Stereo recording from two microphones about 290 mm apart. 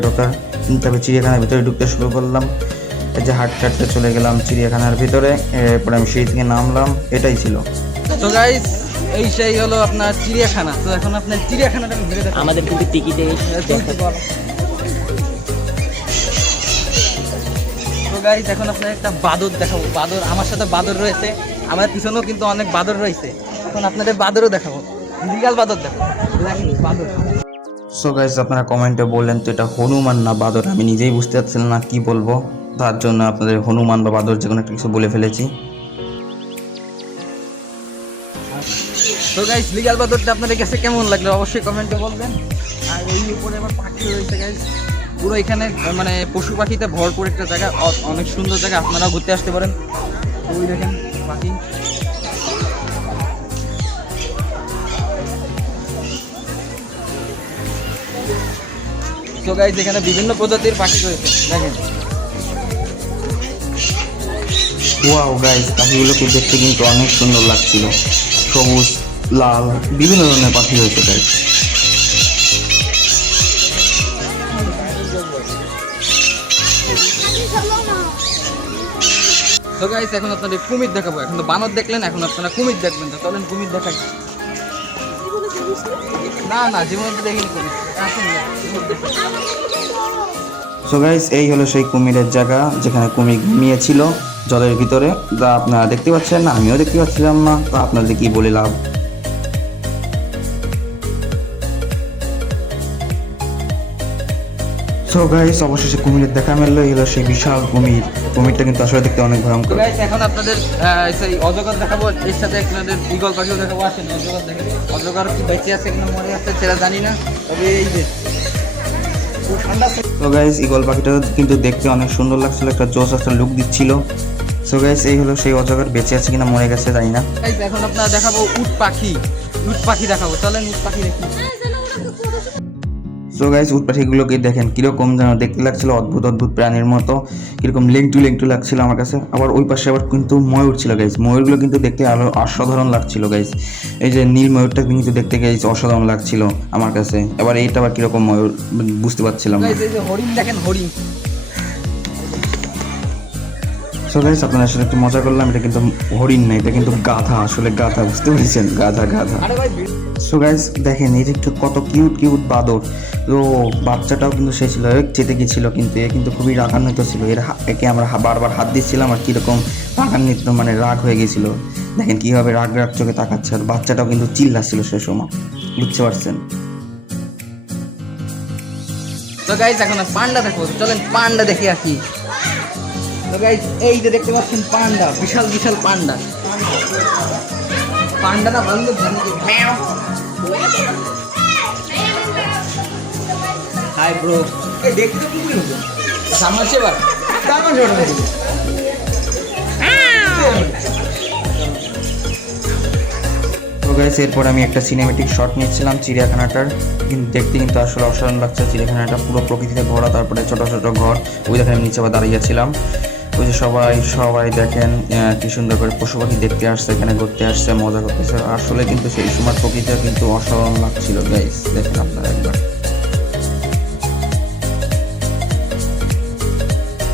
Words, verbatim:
ঢোকা, তবে চিড়িয়াখানার ভিতরে ঢুকতে শুরু করলাম। এই যে হাঁটতে হাঁটতে চলে গেলাম চিড়িয়াখানার ভিতরে, এরপরে আমি সিঁড়ি থেকে নামলাম, এটাই ছিল। তো গাইস এই সেই হলো আপনার চিড়িয়াখানা। তো এখন আপনার চিড়িয়াখানাটা ঘুরে দেখো। আমাদের কিন্তু টিকিটে তো গাইস এখন আপনার একটা বাদর দেখাবো। বাদর, আমার সাথে বাদর রয়েছে, আমার পিছনেও কিন্তু অনেক বাদর রয়েছে। এখন আপনাদের বাদরও দেখাবো, লিগাল বাদর দেখো, বাদর। সো গাইস আপনারা কমেন্টে বললেন তো এটা হনুমান না বাদর, আমি নিজেই বুঝতে পারছিলাম না কি বলবো, তার জন্য আপনাদের হনুমান বা বাদর যে কোনো একটা কিছু বলে ফেলেছি। তো গাইস লিগাল বাদরটা আপনাদের কাছে কেমন লাগলো অবশ্যই কমেন্টে বলবেন। আর এই উপরে আবার পাখি রয়েছে গাইস, পুরো এখানে মানে পশু পাখিতে ভরপুর একটা জায়গা, অনেক সুন্দর জায়গা, আপনারাও ঘুরতে আসতে পারেন। ওই দেখেন পাখি। তো গাইস এখানে বিভিন্ন প্রজাতির পাখি রয়েছে দেখেন। ওয়াও গাইস পাখিগুলোকে দেখতে কিন্তু অনেক সুন্দর লাগছিল, সবুজ লাল বিভিন্ন ধরনের পাখি রয়েছে গাইস। তো গাইস এখন আপনাদের কুমির দেখাবো। এখন তো বানর দেখলেন, এখন আপনারা কুমির দেখবেন। তো চলেন কুমির দেখাই। না না জীবনে দেখিনি কুমির। সো গাইস এই হলো সেই কুমিরের জায়গা যেখানে কুমির ঘুমিয়েছিল জলের ভিতরে, যা আপনারা দেখতে পাচ্ছেন না, আমিও দেখতে পাচ্ছিলাম না, তা আপনাদের কি বলে লাভ। সো গাইস অবশেষে কুমিরের দেখা মিললো, এই হলো সেই বিশাল কুমির। কুমিরটা কিন্তু আসলে দেখতে অনেক ভয়ঙ্কর। গাইস এখন আপনাদের সেই অজগর দেখাবো, এর সাথে আপনাদের ঈগল পাখিও দেখাবো। আসেন অজগর দেখেন। অজগর কি বেঁচে আছে কিনা মরে আছে সেটা জানি না, তবে এই যে তো গাইস ঈগল পাখিটা কিন্তু দেখতে অনেক সুন্দর লাগছিল, একটা জোস একটা লুক দিচ্ছিল। সো গাইস এই হলো সেই অজগর, বেঁচে আছে কিনা মরে গেছে জানি না। গাইস এখন আপনারা দেখাবো উট পাখি। উট পাখি দেখাবো, চলেন উট পাখি দেখি। সো গাইস উট পাখিগুলোকে দেখেন কীরকম যেন দেখতে লাগছিল, অদ্ভুত অদ্ভুত প্রাণীর মতো, কীরকম লেংটু লেংটু লাগছিল আমার কাছে। আবার ওই পাশে আবার কিন্তু ময়ূর ছিল গাইস, ময়ূরগুলো কিন্তু দেখতে আরও অসাধারণ লাগছিল গাইস। এই যে নীল ময়ূরটা কিন্তু দেখতে গাইস অসাধারণ লাগছিল আমার কাছে। এবার এইটা আবার কীরকম ময়ূর বুঝতে পারছিলাম না। হরিণ দেখেন, হরিণ। সো গাইস আপনার সাথে একটু মজা করলাম, এটা কিন্তু হরিণ না, এটা কিন্তু গাধা, আসলে গাধা, বুঝতে পেরেছেন, গাধা গাধা। সো গাইস দেখেন এই যে কত কিউট কিউট বাদর। তো বাচ্চাটাও কিন্তু সে ছিল, চেতে গিয়েছিল, কিন্তু এ কিন্তু খুবই রাগান্বিত ছিল। এর একে আমরা বারবার হাত দিচ্ছিলাম আর কীরকম রাগান্বিত মানে রাগ হয়ে গেছিল। দেখেন কীভাবে রাগ রাগ চোখে তাকাচ্ছে, আর বাচ্চাটাও কিন্তু চিল্লাচ্ছিল সে সময়, বুঝতে পারছেন। তো গাইস এখন পান্ডা দেখো, চলেন পান্ডা দেখে আসি। তো গাইস এই যে দেখতে পাচ্ছেন পান্ডা, বিশাল বিশাল পান্ডা। পান্ডা না বন্ধু হাই ব্রো, এই দেখতে কি হলো জামা সেবা জামা জড়ো হয়ে গেল। তো গাইস এরপর আমি একটা সিনেমেটিক শট নিচ্ছিলাম চিড়িয়াখানাটার, কিন্তু দেখতে কিন্তু আসলে অসাধারণ লাগছে চিড়িয়াখানাটা, পুরো প্রকৃতিতে ভরা। তারপরে ছোটো ছোটো ঘর, ওই দেখেন নিচে আবার দাঁড়িয়েছিলাম। ওই যে সবাই সবাই দেখেন কি সুন্দর করে পশু পাখি দেখতে আসছে, এখানে ঘুরতে আসছে, মজা করতেছে। আসলে কিন্তু সেই সময় প্রকৃতিটা কিন্তু অসাধারণ লাগছিল গাইস, দেখেন আপনারা একবার।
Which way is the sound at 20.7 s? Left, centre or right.
Centre.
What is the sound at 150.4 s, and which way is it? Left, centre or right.
A man's voice, centre.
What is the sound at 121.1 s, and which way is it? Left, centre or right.
A man's voice, centre.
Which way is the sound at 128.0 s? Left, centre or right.
Centre.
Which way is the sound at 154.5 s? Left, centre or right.
Centre.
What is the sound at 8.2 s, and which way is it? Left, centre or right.
Speech, centre.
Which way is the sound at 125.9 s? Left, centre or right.
Centre.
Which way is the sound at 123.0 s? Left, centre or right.
Centre.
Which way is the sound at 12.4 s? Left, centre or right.
Left.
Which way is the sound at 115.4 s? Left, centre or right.
Left.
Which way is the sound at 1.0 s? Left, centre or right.
Centre.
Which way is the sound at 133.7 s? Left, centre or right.
Centre.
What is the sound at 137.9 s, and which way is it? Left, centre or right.
A man's voice, centre.